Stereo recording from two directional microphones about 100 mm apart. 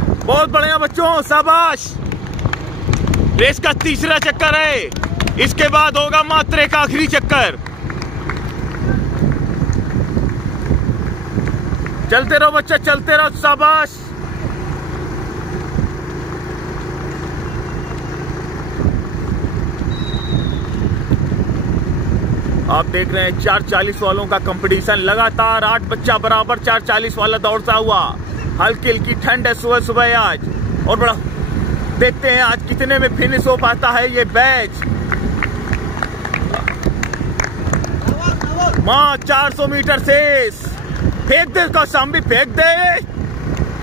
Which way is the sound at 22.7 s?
35° right (ahead or behind).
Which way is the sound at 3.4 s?
Centre (ahead or behind).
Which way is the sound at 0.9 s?
30° right (ahead or behind).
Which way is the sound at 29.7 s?
40° right (ahead or behind).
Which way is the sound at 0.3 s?
45° right (ahead or behind).